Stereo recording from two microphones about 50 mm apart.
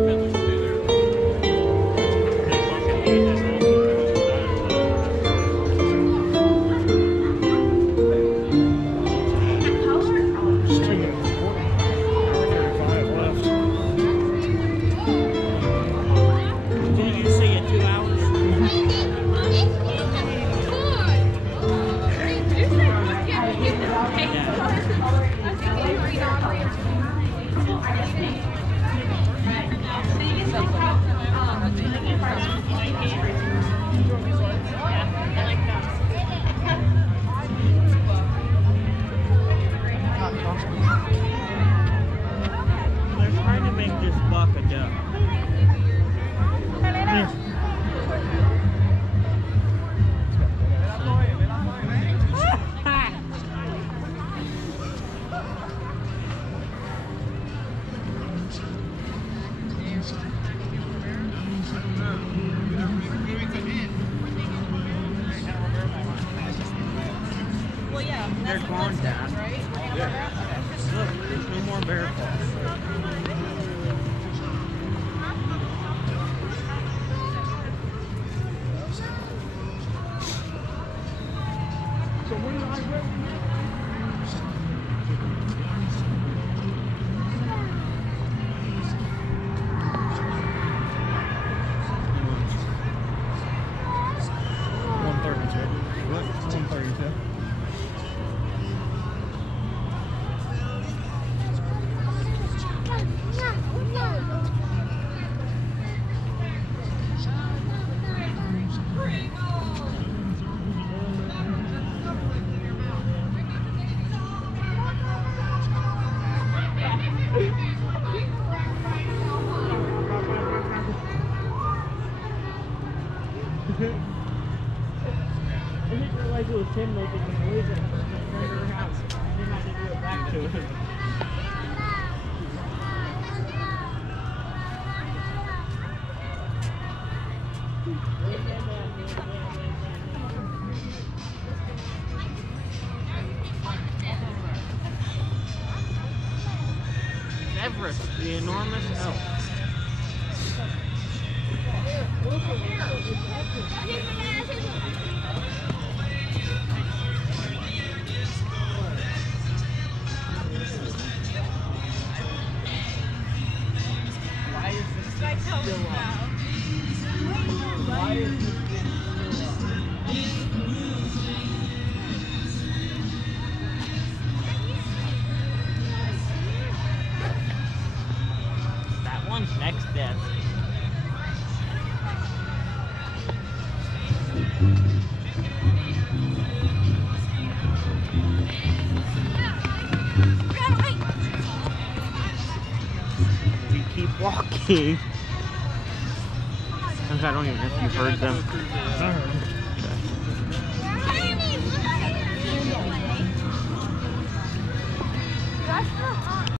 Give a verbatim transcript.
They're gone down. Yeah. Look, there's no more bear falls. So what do I wear? one thirty-two. What? one thirty-two. I didn't realize it was him making the noise at first. I ran to her house. And then I had to do it back to him. Everest, the enormous elk. Why is this still up? Why is this that one's next death. We keep walking. Sometimes I don't even know if you've heard them.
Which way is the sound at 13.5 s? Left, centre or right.
Centre.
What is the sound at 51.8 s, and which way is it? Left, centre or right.
Hubbub, right.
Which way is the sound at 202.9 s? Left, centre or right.
Centre.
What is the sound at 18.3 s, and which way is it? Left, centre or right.
Music, centre.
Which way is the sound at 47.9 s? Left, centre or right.
Centre.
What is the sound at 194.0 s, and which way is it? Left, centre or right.
Music, right.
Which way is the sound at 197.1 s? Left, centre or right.
Centre.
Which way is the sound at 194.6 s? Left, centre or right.
Centre.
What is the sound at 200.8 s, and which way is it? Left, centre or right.
Vehicle, centre.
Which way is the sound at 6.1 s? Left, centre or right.
Right.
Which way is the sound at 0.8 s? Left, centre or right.
Right.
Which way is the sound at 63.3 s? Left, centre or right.
Centre.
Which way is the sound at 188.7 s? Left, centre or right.
Right.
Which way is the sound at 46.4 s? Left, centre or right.
Right.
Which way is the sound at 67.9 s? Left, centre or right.
Centre.